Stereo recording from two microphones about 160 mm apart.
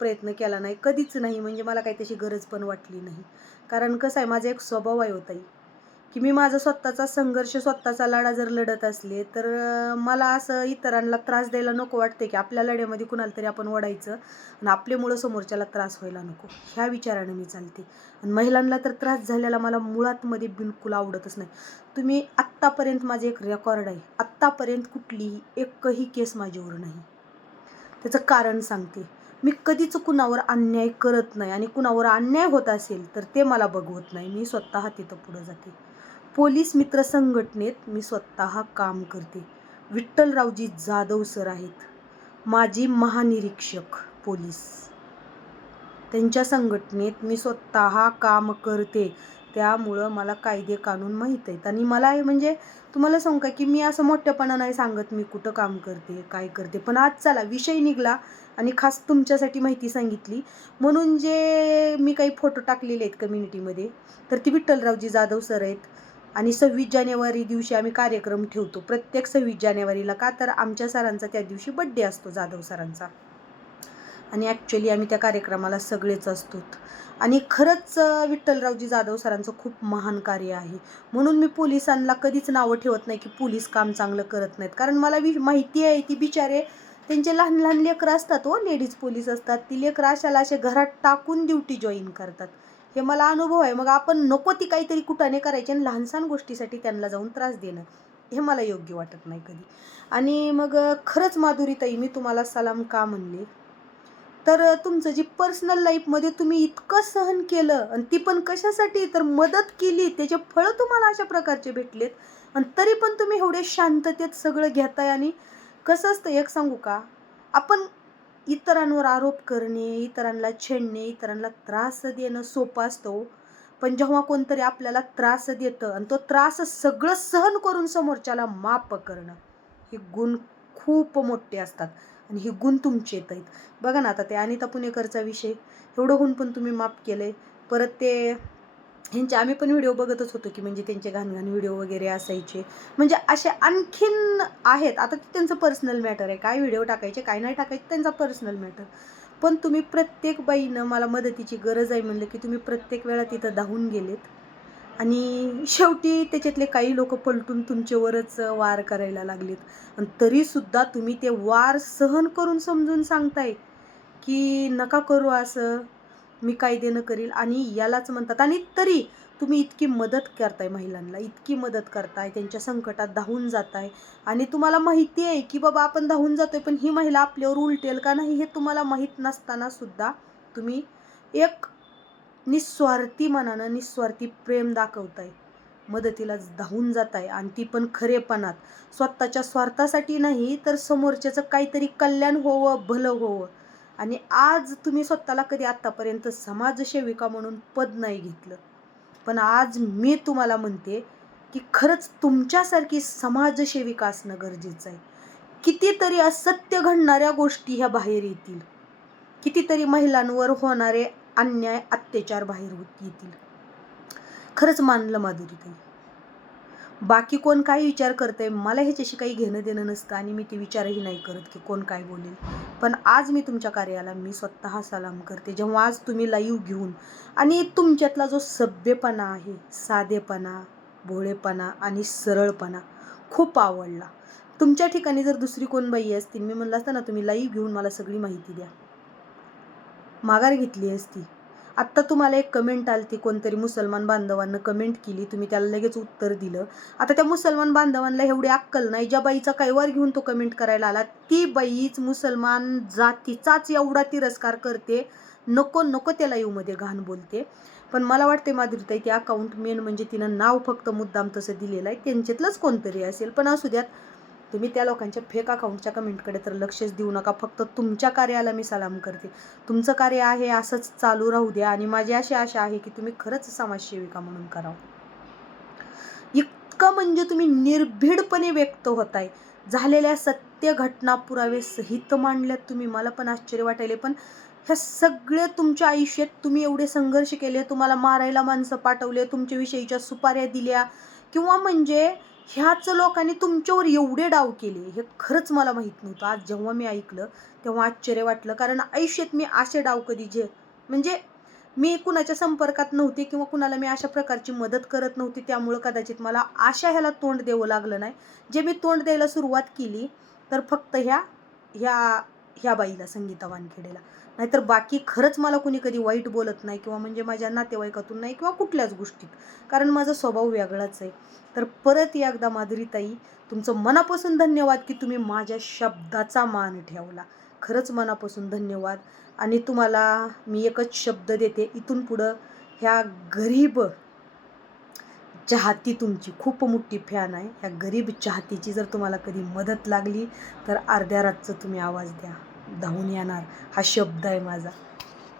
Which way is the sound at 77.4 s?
40° right (ahead or behind).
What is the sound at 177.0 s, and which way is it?
A woman's voice, 35° right (ahead or behind).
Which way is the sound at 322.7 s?
35° right (ahead or behind).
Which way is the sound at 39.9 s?
35° right (ahead or behind).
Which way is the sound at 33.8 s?
15° right (ahead or behind).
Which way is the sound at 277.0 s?
20° left (ahead or behind).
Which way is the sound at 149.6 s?
20° left (ahead or behind).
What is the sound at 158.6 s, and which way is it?
Speech, 35° right (ahead or behind).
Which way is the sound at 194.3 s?
35° right (ahead or behind).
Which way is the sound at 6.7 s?
35° right (ahead or behind).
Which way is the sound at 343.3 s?
35° right (ahead or behind).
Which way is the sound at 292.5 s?
35° right (ahead or behind).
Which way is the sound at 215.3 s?
35° right (ahead or behind).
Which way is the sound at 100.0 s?
45° right (ahead or behind).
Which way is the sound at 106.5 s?
15° right (ahead or behind).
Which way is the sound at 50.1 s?
35° right (ahead or behind).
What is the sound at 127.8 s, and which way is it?
A woman's voice, 20° left (ahead or behind).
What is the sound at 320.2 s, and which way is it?
Speech, 15° right (ahead or behind).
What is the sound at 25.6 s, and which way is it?
A woman's voice, 35° right (ahead or behind).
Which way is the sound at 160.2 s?
35° right (ahead or behind).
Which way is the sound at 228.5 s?
40° right (ahead or behind).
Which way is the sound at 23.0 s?
35° right (ahead or behind).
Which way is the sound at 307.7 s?
35° right (ahead or behind).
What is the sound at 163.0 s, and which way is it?
A woman's voice, 35° right (ahead or behind).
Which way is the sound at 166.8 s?
35° right (ahead or behind).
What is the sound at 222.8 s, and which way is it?
A woman's voice, 35° right (ahead or behind).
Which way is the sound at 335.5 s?
35° right (ahead or behind).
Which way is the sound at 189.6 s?
35° right (ahead or behind).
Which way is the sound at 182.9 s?
40° right (ahead or behind).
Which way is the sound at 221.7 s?
15° right (ahead or behind).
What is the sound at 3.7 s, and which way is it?
A woman's voice, 35° right (ahead or behind).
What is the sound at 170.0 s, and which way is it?
A woman's voice, 40° right (ahead or behind).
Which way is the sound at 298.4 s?
40° right (ahead or behind).